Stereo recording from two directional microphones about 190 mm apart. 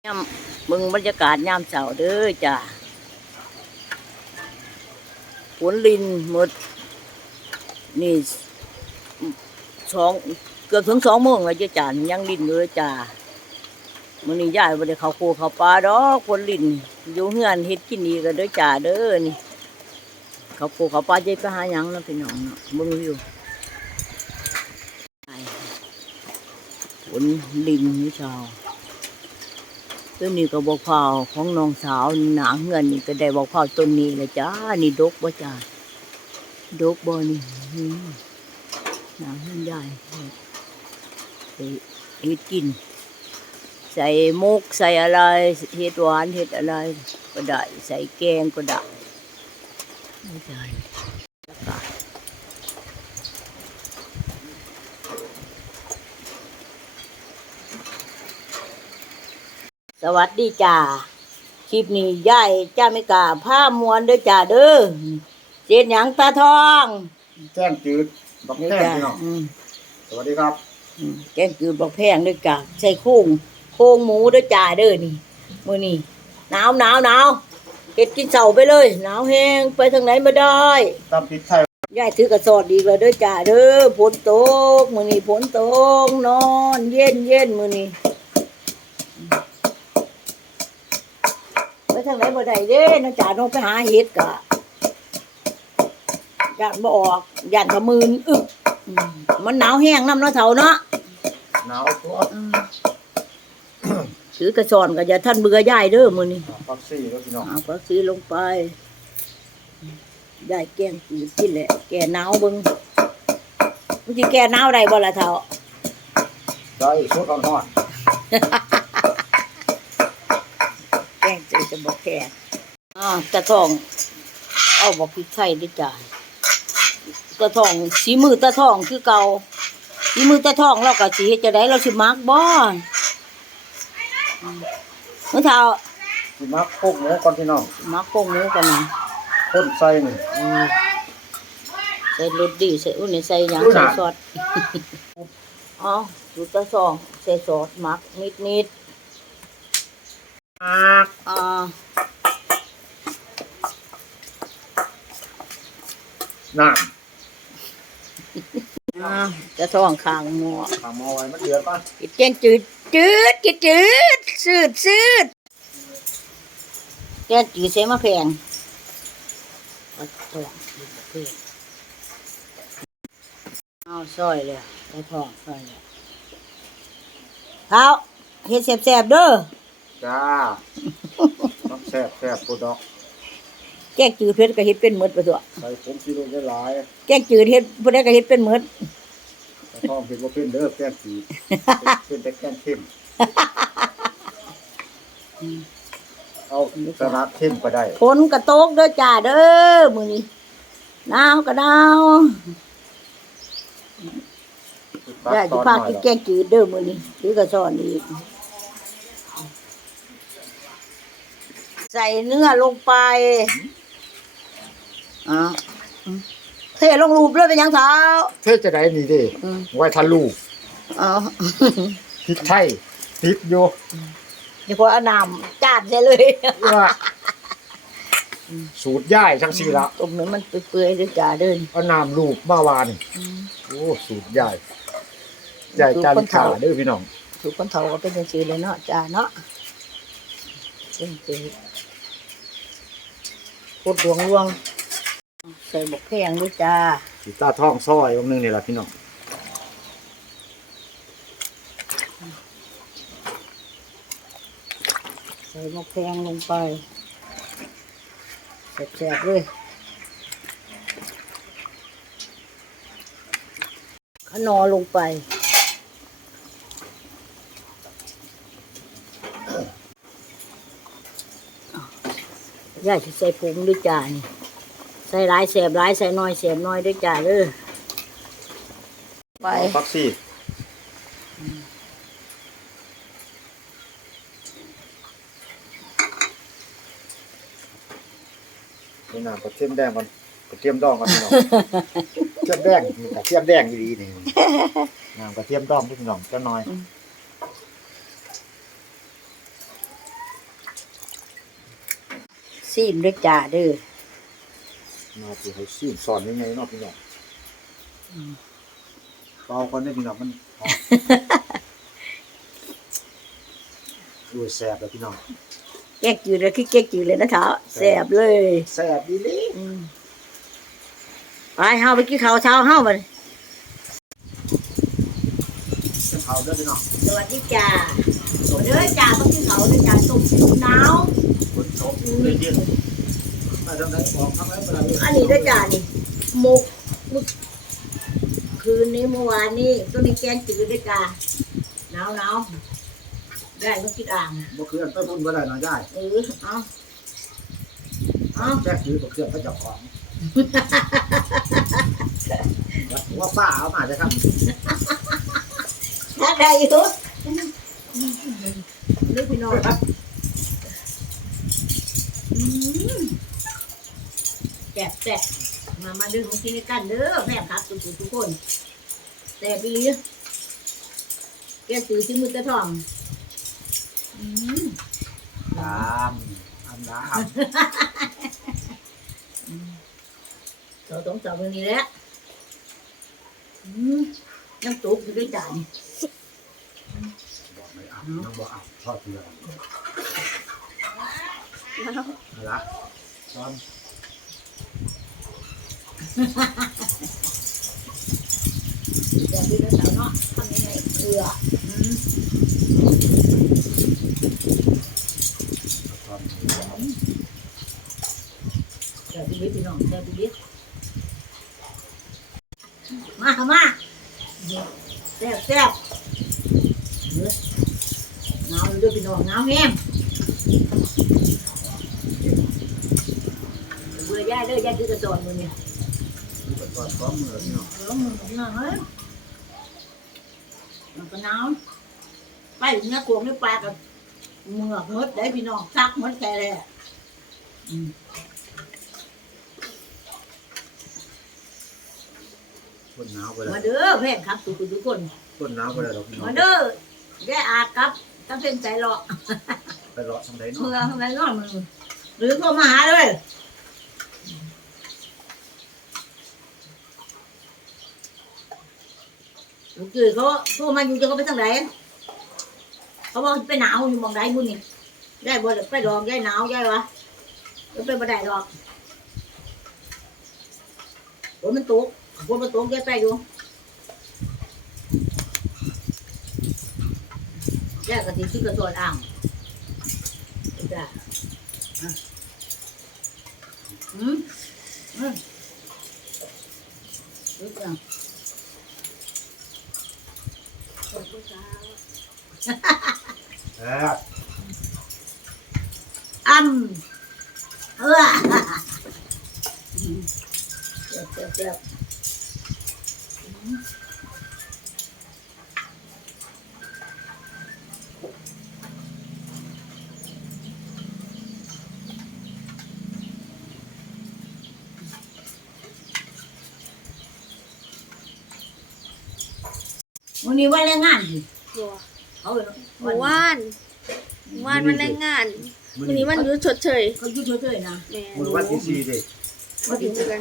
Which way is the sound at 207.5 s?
Centre (ahead or behind).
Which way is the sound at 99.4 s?
5° right (ahead or behind).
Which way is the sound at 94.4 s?
10° left (ahead or behind).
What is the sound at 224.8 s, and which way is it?
Speech, 15° right (ahead or behind).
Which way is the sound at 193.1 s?
5° right (ahead or behind).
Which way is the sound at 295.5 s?
30° left (ahead or behind).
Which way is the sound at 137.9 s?
10° right (ahead or behind).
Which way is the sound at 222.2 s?
25° left (ahead or behind).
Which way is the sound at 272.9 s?
5° left (ahead or behind).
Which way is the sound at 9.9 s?
Centre (ahead or behind).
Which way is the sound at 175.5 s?
10° right (ahead or behind).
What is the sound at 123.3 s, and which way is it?
Speech, centre (ahead or behind).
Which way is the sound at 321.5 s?
Centre (ahead or behind).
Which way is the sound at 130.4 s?
5° right (ahead or behind).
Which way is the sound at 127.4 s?
5° right (ahead or behind).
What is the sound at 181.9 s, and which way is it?
Speech, centre (ahead or behind).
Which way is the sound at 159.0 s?
10° right (ahead or behind).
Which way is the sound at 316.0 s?
Centre (ahead or behind).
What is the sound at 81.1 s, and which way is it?
Speech, 10° left (ahead or behind).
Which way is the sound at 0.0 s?
Centre (ahead or behind).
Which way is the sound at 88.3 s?
10° left (ahead or behind).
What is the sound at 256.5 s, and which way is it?
Speech, 15° right (ahead or behind).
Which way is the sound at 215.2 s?
10° right (ahead or behind).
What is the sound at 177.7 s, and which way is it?
Speech, 5° right (ahead or behind).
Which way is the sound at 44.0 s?
Centre (ahead or behind).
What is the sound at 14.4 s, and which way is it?
Speech, centre (ahead or behind).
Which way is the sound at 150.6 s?
10° left (ahead or behind).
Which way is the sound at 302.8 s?
10° right (ahead or behind).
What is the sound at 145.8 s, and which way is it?
Speech, 5° right (ahead or behind).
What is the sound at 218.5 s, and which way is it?
Speech, 20° left (ahead or behind).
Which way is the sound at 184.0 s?
5° right (ahead or behind).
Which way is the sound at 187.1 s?
5° right (ahead or behind).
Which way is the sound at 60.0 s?
Centre (ahead or behind).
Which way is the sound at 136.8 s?
20° left (ahead or behind).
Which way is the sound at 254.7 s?
15° left (ahead or behind).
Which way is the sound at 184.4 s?
5° right (ahead or behind).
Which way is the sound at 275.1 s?
5° left (ahead or behind).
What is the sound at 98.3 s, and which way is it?
Speech, 5° left (ahead or behind).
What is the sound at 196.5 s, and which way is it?
Speech, centre (ahead or behind).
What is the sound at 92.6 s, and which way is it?
Speech, 15° right (ahead or behind).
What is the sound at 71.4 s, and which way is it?
Speech, 5° right (ahead or behind).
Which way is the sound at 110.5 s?
5° right (ahead or behind).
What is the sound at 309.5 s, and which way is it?
Speech, centre (ahead or behind).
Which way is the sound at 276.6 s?
5° left (ahead or behind).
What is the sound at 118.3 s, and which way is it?
Speech, 5° right (ahead or behind).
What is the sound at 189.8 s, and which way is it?
Speech, 10° right (ahead or behind).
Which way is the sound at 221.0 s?
20° right (ahead or behind).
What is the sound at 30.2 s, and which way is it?
Speech, 5° right (ahead or behind).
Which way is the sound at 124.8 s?
5° right (ahead or behind).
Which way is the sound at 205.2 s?
5° right (ahead or behind).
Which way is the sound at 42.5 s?
5° left (ahead or behind).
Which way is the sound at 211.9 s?
5° right (ahead or behind).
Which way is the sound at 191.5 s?
5° right (ahead or behind).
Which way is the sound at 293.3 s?
30° left (ahead or behind).